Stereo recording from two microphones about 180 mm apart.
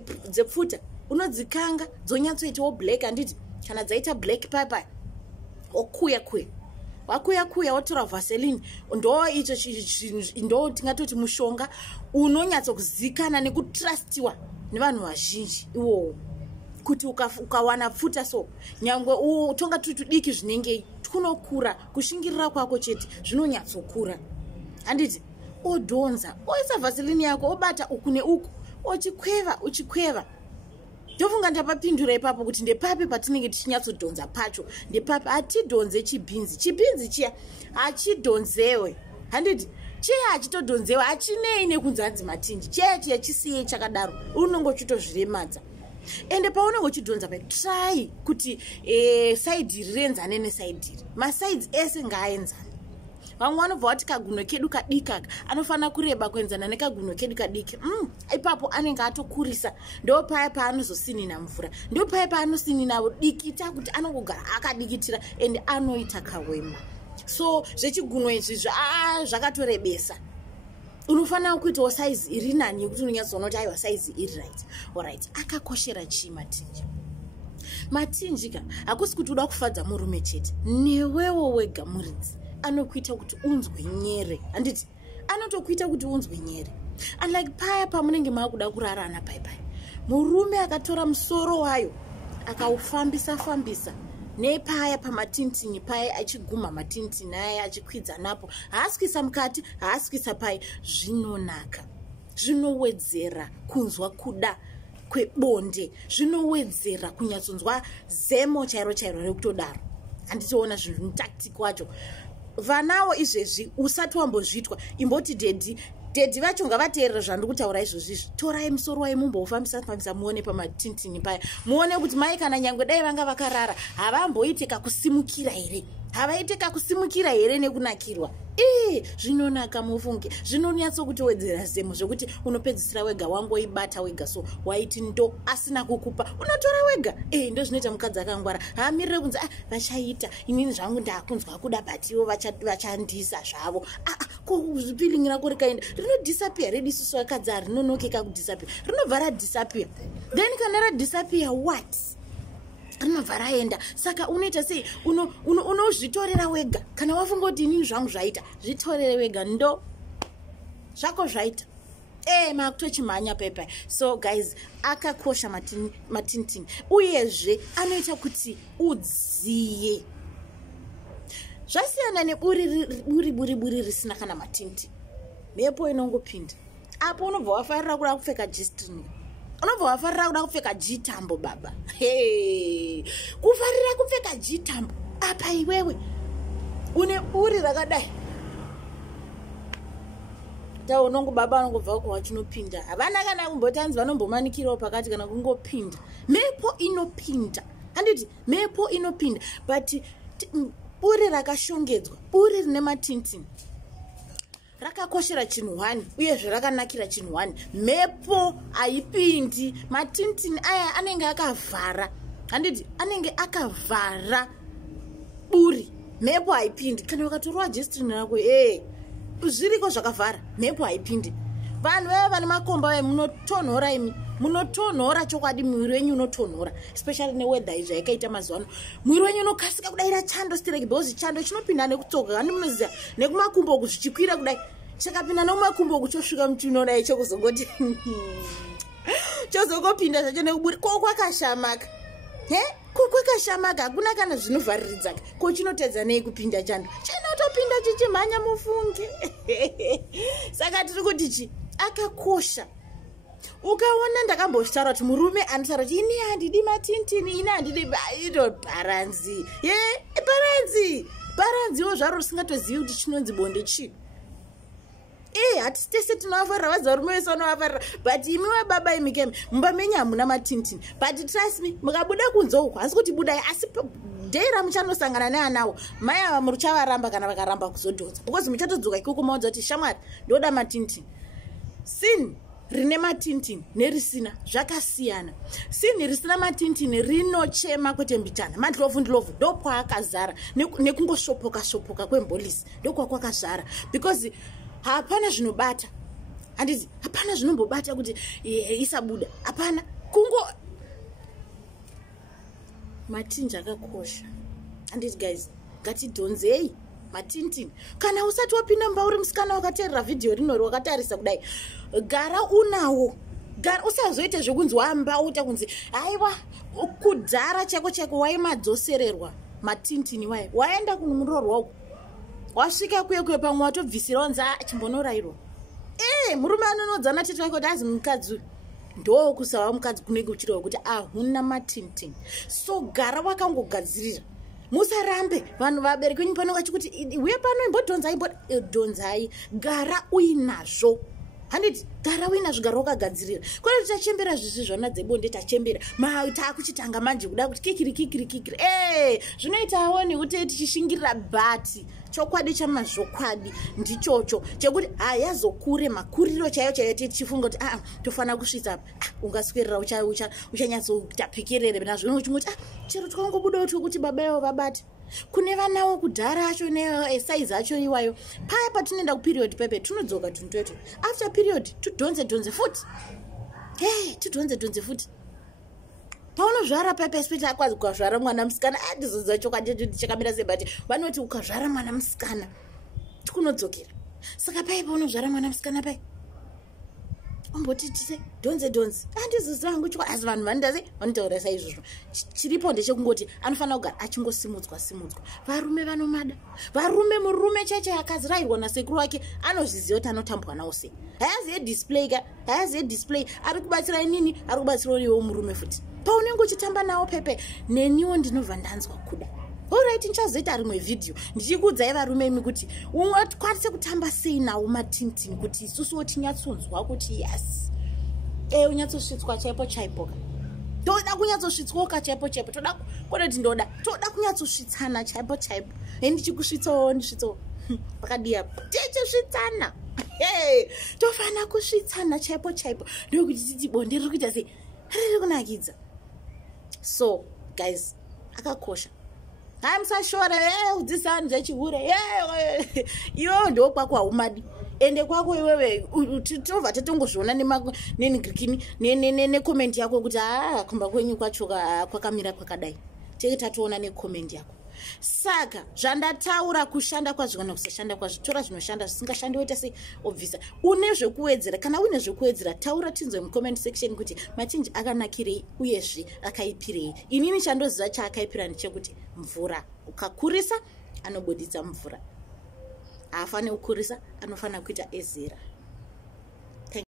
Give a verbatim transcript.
dzepfuta unodzikanga dzonyatsoitawo black handiti kana dzaita black pepper okuya kuya wakuya kuya wotora vaseline ndo icho ndo tingatoti mushonga unonyatso kuzikana nekutrustiwa nevanhu vazhinji iwo kuti ukawana pfuta so nyangwe utonga tutudiki zvinenge kunokura kushingirira kwako chete zvinonyatsokura handiti odonza oisa vaseline yako obata uku neuku ochikweva uchikweva ndofunga ndapapindura ipapo kuti ndepapi patinenge tichinyatsodhonza pacho ndepapi hatidhonze chibhinzi chibhinzi chiya hachidhonzewe handiti chiya hachitodhonzewe hachinei nekunzanzi matinji chiya chiya chisiye chakadaro unongochitozviremadza ende paunenge uchidhonza pa try kuti eh, saidhiri renzane nesaidhiri masides ese ngaaenzane vamwe vanobva vati kaguno kedu kadikaka anofana kureba kuenzana nekaguno kedu kadiki mm, ipapo anenge atokurisa ndo paya paanozosinina mvura ndo paya paanosinina dikita kuti anongogara akadikitira ende anoita kawema so zvechiguno izvi zvakatorebesa unofana kuitawo size iri nani yekuti unonyatsoona kuti aiwa size iri right alright akakoshera chii matinji matinji ka hakusi kuti uda kufadza murume chete newewo wega muridzi anokuita kuti unzwe nyere handiti anotokuita kuti unzwe nyere and like paya pamunenge maakuda kurarana paipai murume akatora musoro wayo akaufambisa fambisa nepaya pamatintini paya achiguma matintini aya achikwidza napo haaswisa mukati haaswisa pai zvinonaka zvinowedzera kunzwa kuda kwebonde zvinowedzera kunyatsonzwa zemo chairo chairo rekutodaro handitoona zvinhu mutactic wacho vanawo izvezvi usati wambozvitwa imboti dedhi dedhi vacho ngavateerera zvandiri kutaura izvozvizvi torai musoro wai mumboufambisa fambisa muone pamatintini paya muone kuti mai kana nyangwe dai vanga vakarara havamboite kakusimukira here havaite kakusimukira here nekunakirwa ii zvinonaka mufunge zvinonyatso kutowedzera zemo zvokuti unopedzisira wega wangoibata wega so waiti ndo asina kukupa unotora wega eh ndo zvinoita mukadzi akangwara haamirire kunzi ah vachaita inini zvangu ndakunzwa kuda batiwo vachandisa zvavo ah ko feeling rako rikaenda rinodisappear redisusu akadzi rinonokeka kudisappear rinobva radisappear then kana radisappear what rinobva raenda saka unoita sei unozvitorera uno, uno wega kana wafunga kuti inini zvangu zvaita zvitorere wega ndo zvako zvaita eh makutochimhanya pepa so guys akakosha matini matintini uyezve anoita kuti udziye zvasiyana neburi buri buri buri risina kana matinti mhepo inongopinda apo unobva wafarira kuda kupfeka gistrini unobva wafarira kuda kupfeka jitambo baba hey kufarira kupfeka jitambo apa iwewe une buri rakadai ta unongo baba anongobva uko wachinopinda havana kana kumbotanzi vanombomanikirawo pakati kana kungopinda mhepo inopinda handiti mhepo inopinda but buri rakashongedzwa buri rine matintini rakakoshera chinhu wani uyezve rakanakira chinhu wani mhepo haipindi matintini aya anenge akavhara handiti anenge akavhara buri mhepo haipindi kana ukatorwa gistrini rako eh zviriko zvakavhara mhepo haipindi vanhu vaya vane makomba vaye munotonhora imi munotonhora chokwadi mwiri wenyu unotonhora especially neweather izvo yakaita mazuva mwiri wenyu unokasika kudaira chando stireki because chando chinopinda nekutsoka kandi munoziva nekumakumbo uku zvichikwira kudai chakapinda nekumakumbo uku chosvika mutinodai chokuzongoti chozongopinda zvacho nekuburi ko kwakashamaka he ko kwakashamaka hakuna kana zvinovhariridza ko chinotedza nei kupinda chando chinotopinda chichimhanya mufunge saka tiri kuti chi akakosha Ukaona ndakamboshtaura kuti murume anotaura kuti ini handidi matintini, ini handidi ito baranzi. Ye, baranzi. Baranzi wo zvaro usingatozivi kuti chinonzi bonde chii. Eh, hati tese tinovafarira vazarume vese vanovafarira, but imi wababa imi kemi mbamenya hamuna matintini. But trust me, mukabuda kunze uko hasi kuti budai, asi dheira muchanosangana neanawo. Mai ava muchavaramba kana vakaramba kuzodhodza. Because muchatodzoka ikoko maudza kuti shamwari ndoda matintini. Sin rine matintini nerisina zvakasiyana. Sin risina matintini rinochema kwete mbitana. Mandlovu ndlovu ndokwa akazara nekungoshopoka shopoka kwembolisi ndokwa kwakazara, because hapana zvinobata. Handizi hapana zvinombobata kuti isabuda. Hapana kungo matinji akakosha. Handizi guys, ngatidhonzei matintini. Kana usati wapinda mbauri musikana wakateerera video rinori wakatarisa kudai, gara unawo. Gara usazoite zvokunzi wamba uta kunzi aiwa kudhara chako chako waimadzosererwa matintini waye. Waenda kunumurorwa uko. Wasvika kuye kuye pamwe watobvisira onza chimbonorairwa. Eh, murume anonodzana tete wake kuti azi mukadzi ndo kusava mukadzi kunenge uchireva kuti ahuna matintini. So gara wakangogadzirira. Musarambe vanhu vabereki venyu pano vachikuti uye pano imbodhonzai imbodhonzai. Gara uinazvo. Handiti gara uinazvo, gara wakagadzirira. Kwani tichachembera zvisi zvona dzebonde tachembera. Ma takuchitanga manje kuda kuti kikiri kikiri kikiri. Eh, zvinoita awoni kuti tichishingirira bati. Chokwadi chamazvokwadi ndichocho chekuti hayazokure makuriro chayo chayo tichifunga kuti ah tofana kusvitsa ungaswirira ucha ucha uchanyatso tapikerere nazvo uchinguti ah chero twangobuda kuti baba yavo vabati kune vanawo kudhara acho ne size acho iwayo paya patinoenda ku period pepe tunodzoka tuntoto after period tudonze donze futi hey tudonze donze futi pauno zvara pepe spiti akwazi kuzvara mwana musikana adizoza chokwadi chakamira sebati vanoti ukazvara mwana musikana tikunodzokera. Saka pai pauno zvara mwana musikana pai omboti tise donze donze andizoza ngo chwa as vanhu vandaze vanotaura saizvozvo chiripo ndechekungoti anofana kugara achingosimudzwa simudzwa. Varume vanomada varume murume cheche akazirairwa nasekuru wake anozviziva kuti anotambwa nawo sei. Hayaziye display ka hayaziye display ari kubatsira nini ari kubatsira iwo murume futi paunenge uchitamba nawo pepe neniwo ndinobva ndanzwa kuda. Alright, nchazoita rimwe video ndichikudzai varume imi kuti ungakwanise kutamba sei nawo matintini kuti isusu tinyatsonzwa kuti yes eh unyatsosvitswa chaipo chaipo ka toda kunyatsosvitswa ka chaipo chaipo toda kodoti ndoda toda kunyatsosvitsana chaipo chaipo endichikusvitsawo ndisvitsawo pakadiya tichisvitsana hey tofana kusvitsana chaipo chaipo ndokuti titi bonde riri kuita sei riri kunakidza. So guys, akakosha. I'm so sure eh udzisani zvechihure eh iyo ndo kwako haumadi ende kwako iwewe tova tatongozviona neni grikini ne comment yako kuti ah kumba kwenyu kwachoka kwakamira kwakadai teke tatoona ne comment yako. Saka zvandataura kushanda kwazvo kana kusashanda kwazvo tora zvinoshanda zvisingashandi woita sei obvisa une zvekuwedzera kana une zvekuwedzera taura tinzwe mu comment section kuti machinji akanakirei uyezve akaipirei. Inini chandoziva chaakaipira ndechekuti mvura ukakurisa anobuditsa mvura, haafani kukurisa anofana kuita ezera.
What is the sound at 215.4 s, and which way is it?
A woman's voice, 20° left (ahead or behind).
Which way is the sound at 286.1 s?
20° left (ahead or behind).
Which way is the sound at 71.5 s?
20° left (ahead or behind).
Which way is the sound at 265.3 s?
15° left (ahead or behind).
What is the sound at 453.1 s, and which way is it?
A woman's voice, 20° left (ahead or behind).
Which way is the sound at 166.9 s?
20° left (ahead or behind).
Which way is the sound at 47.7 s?
20° left (ahead or behind).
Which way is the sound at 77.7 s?
20° left (ahead or behind).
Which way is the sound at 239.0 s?
20° left (ahead or behind).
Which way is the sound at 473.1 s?
20° left (ahead or behind).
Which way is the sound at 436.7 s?
20° left (ahead or behind).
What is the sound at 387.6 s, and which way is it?
A woman's voice, 20° left (ahead or behind).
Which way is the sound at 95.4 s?
20° left (ahead or behind).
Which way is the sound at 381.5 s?
15° left (ahead or behind).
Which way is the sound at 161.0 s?
20° left (ahead or behind).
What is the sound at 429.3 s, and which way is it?
Speech, 20° left (ahead or behind).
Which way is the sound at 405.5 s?
20° left (ahead or behind).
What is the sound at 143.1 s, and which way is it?
A woman's voice, 20° left (ahead or behind).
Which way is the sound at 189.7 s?
15° right (ahead or behind).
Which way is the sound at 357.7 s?
20° left (ahead or behind).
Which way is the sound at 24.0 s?
15° left (ahead or behind).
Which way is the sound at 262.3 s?
20° left (ahead or behind).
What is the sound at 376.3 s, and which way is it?
Speech, 20° left (ahead or behind).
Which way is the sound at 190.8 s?
20° left (ahead or behind).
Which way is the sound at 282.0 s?
20° left (ahead or behind).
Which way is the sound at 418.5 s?
20° left (ahead or behind).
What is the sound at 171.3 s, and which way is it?
A woman's voice, 20° left (ahead or behind).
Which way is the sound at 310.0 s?
20° left (ahead or behind).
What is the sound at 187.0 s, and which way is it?
A woman's voice, 20° left (ahead or behind).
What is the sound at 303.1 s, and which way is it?
A woman's voice, 20° left (ahead or behind).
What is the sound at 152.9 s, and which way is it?
A woman's voice, 20° left (ahead or behind).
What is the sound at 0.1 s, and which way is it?
A woman's voice, 20° left (ahead or behind).